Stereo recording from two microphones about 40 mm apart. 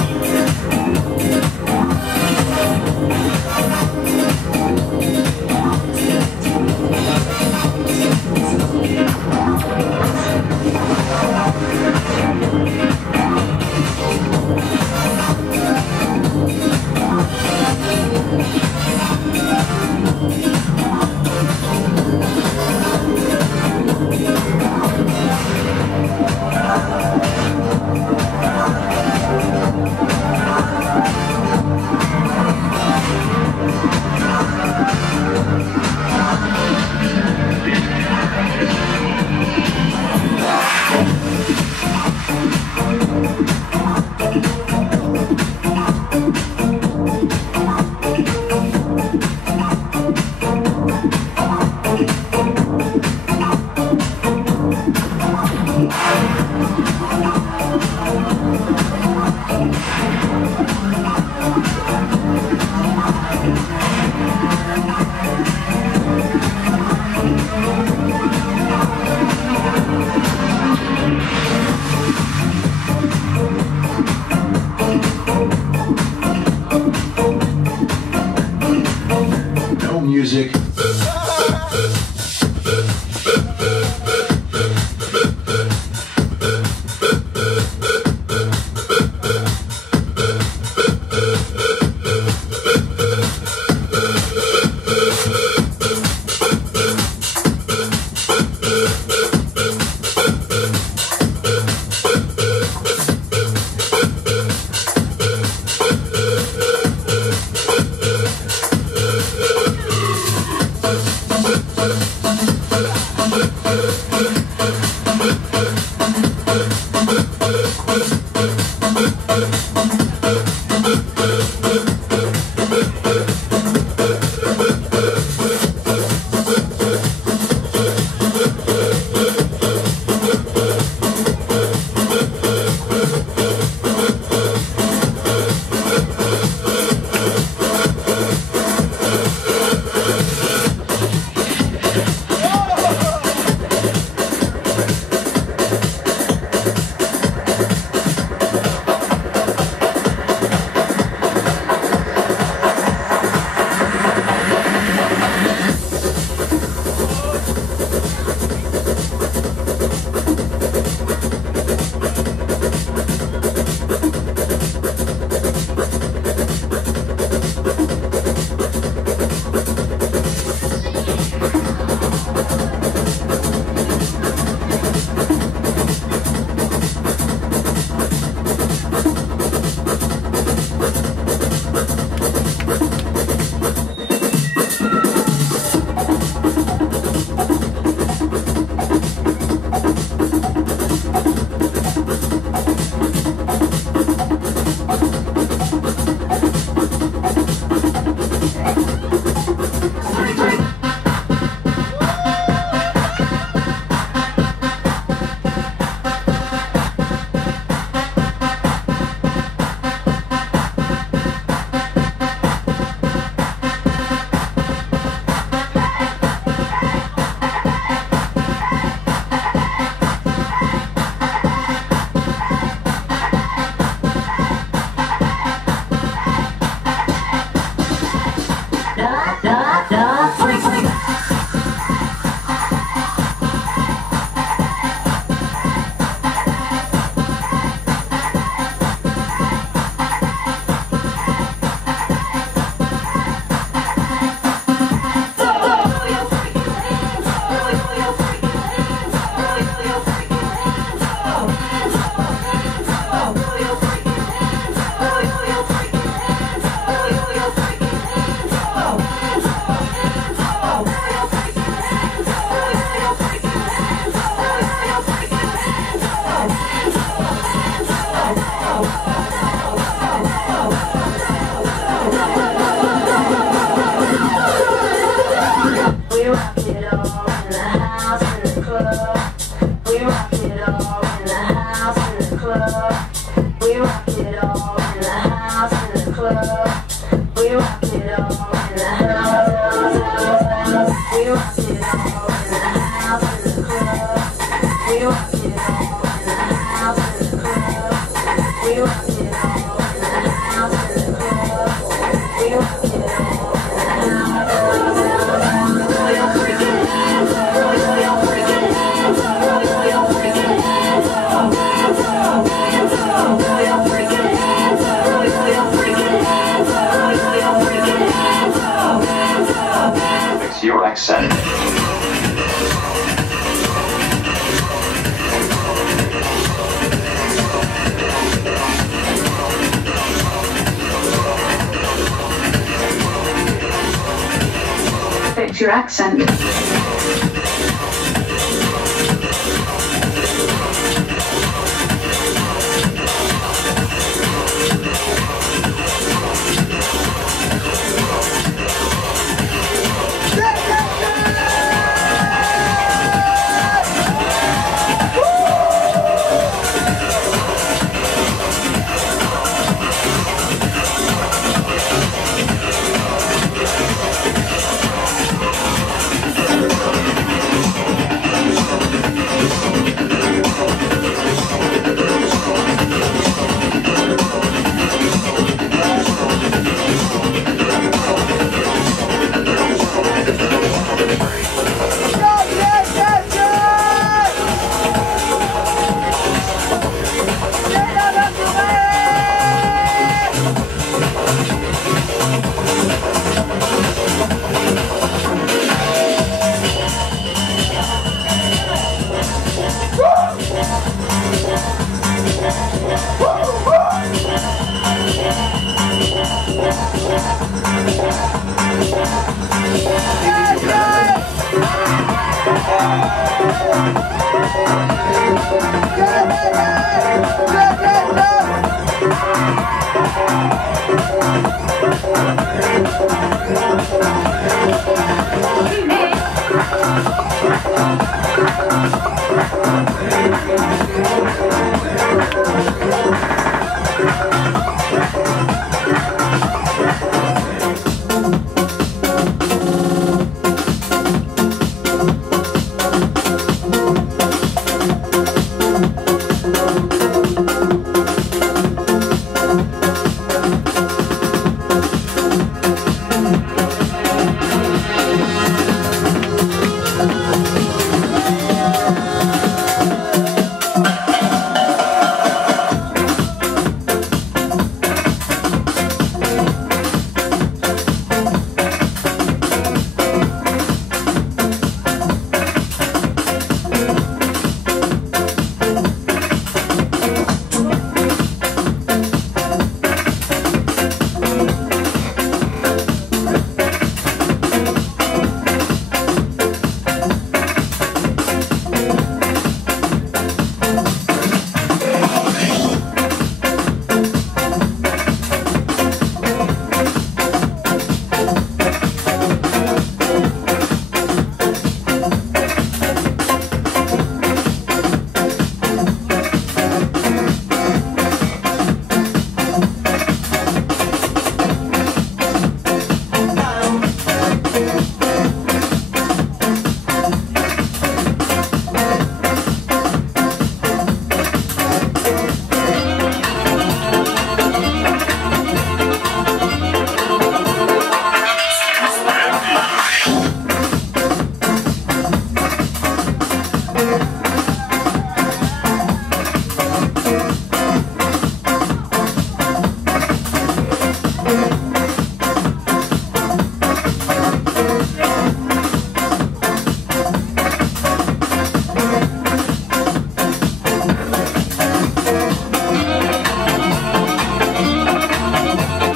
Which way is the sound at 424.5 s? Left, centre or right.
Right.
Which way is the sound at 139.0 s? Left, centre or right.
Centre.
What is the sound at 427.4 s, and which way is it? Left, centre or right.
Music, right.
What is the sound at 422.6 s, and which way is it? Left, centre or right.
Music, right.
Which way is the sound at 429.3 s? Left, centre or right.
Right.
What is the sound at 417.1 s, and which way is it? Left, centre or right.
Music, right.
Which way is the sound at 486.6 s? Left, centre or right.
Centre.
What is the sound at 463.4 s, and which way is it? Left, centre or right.
Music, right.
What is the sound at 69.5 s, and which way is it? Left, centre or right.
Music, centre.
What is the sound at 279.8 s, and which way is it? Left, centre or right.
Music, right.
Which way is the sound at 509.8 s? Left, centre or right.
Centre.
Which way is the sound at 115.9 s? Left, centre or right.
Right.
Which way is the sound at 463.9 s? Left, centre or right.
Centre.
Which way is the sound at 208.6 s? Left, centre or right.
Right.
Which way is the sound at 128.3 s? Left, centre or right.
Right.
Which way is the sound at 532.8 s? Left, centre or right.
Centre.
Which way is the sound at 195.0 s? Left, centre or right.
Centre.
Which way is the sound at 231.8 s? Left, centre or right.
Right.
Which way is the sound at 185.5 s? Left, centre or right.
Centre.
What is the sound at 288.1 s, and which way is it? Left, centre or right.
Music, right.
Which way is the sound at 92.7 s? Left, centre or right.
Centre.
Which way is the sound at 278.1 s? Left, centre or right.
Right.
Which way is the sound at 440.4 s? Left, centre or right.
Centre.